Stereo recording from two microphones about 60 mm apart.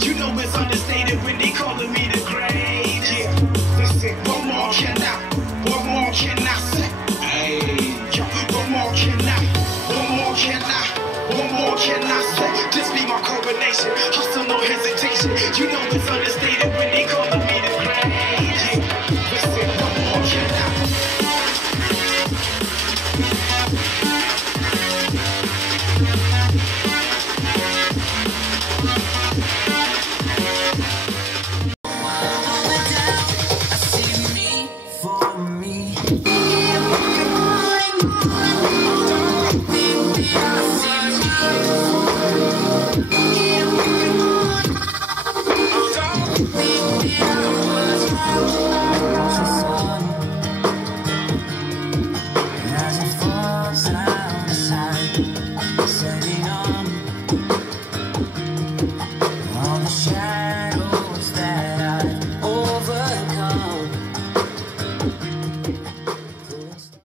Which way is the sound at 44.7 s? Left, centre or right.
Right.